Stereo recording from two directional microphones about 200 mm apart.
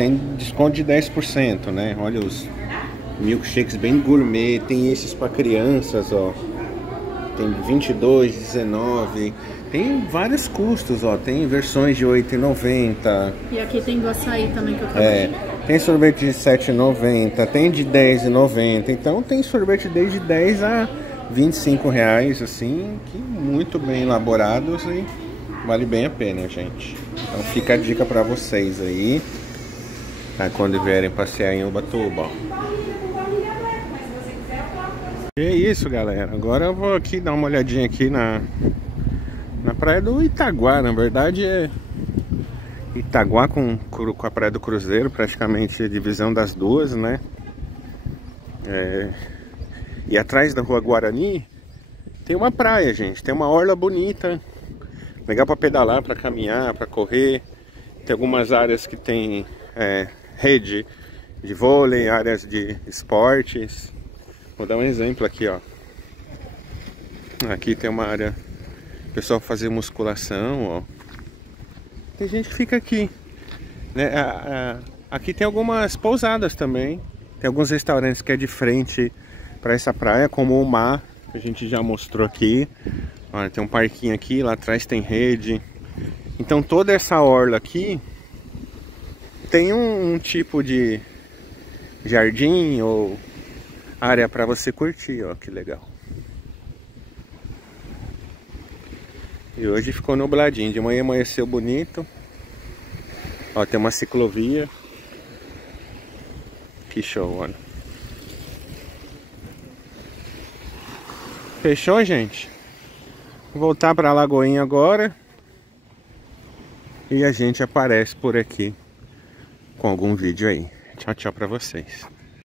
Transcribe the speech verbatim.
Tem desconto de dez por cento, né? Olha os milkshakes bem gourmet. Tem esses para crianças, ó. Tem vinte e dois, dezenove. Tem vários custos, ó. Tem versões de oito e noventa. E aqui tem do açaí também que eu trabalhei. É, tem sorvete de sete e noventa, tem de dez e noventa. Então tem sorvete desde dez a vinte e cinco reais, assim, que muito bem elaborados e vale bem a pena, gente. Então fica a dica para vocês aí, tá? Quando vierem passear em Ubatuba. E é isso, galera. Agora eu vou aqui dar uma olhadinha aqui na na praia do Itaguá. Na verdade é Itaguá com, com a praia do Cruzeiro, praticamente a divisão das duas, né? É... E atrás da Rua Guarani tem uma praia, gente. Tem uma orla bonita, legal para pedalar, para caminhar, para correr. Tem algumas áreas que tem é, rede de vôlei, áreas de esportes. Vou dar um exemplo aqui, ó. Aqui tem uma área o pessoal fazer musculação, ó. Tem gente que fica aqui, né? Aqui tem algumas pousadas também. Tem alguns restaurantes que é de frente para essa praia, como o Mar, que a gente já mostrou aqui. Olha, tem um parquinho aqui, lá atrás tem rede. Então toda essa orla aqui tem um, um tipo de jardim ou área para você curtir, ó, que legal. E hoje ficou nubladinho, de manhã amanheceu bonito. Ó, tem uma ciclovia. Que show, olha. Fechou, gente? Vou voltar para a Lagoinha agora. E a gente aparece por aqui com algum vídeo aí. Tchau, tchau para vocês.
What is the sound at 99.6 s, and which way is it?
Speech, 20° left (ahead or behind).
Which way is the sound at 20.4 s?
15° left (ahead or behind).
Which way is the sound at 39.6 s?
20° left (ahead or behind).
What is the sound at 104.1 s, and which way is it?
Speech, 30° left (ahead or behind).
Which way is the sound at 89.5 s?
15° left (ahead or behind).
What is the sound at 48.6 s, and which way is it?
Speech, 15° left (ahead or behind).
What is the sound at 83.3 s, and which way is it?
Speech, 5° left (ahead or behind).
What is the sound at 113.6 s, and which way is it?
Speech, centre (ahead or behind).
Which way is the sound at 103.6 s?
10° left (ahead or behind).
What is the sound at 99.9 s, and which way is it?
Speech, 5° left (ahead or behind).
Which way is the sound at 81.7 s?
30° left (ahead or behind).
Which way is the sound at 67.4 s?
5° left (ahead or behind).